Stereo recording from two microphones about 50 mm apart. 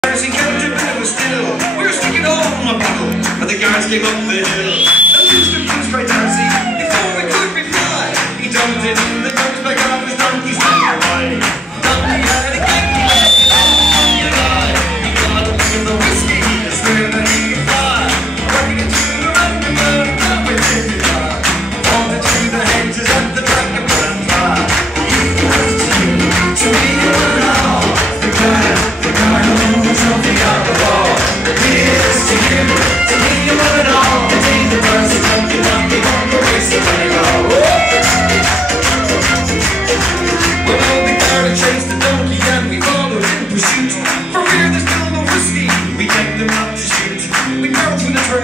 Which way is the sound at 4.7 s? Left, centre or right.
Right.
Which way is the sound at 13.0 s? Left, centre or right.
Centre.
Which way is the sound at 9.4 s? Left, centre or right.
Centre.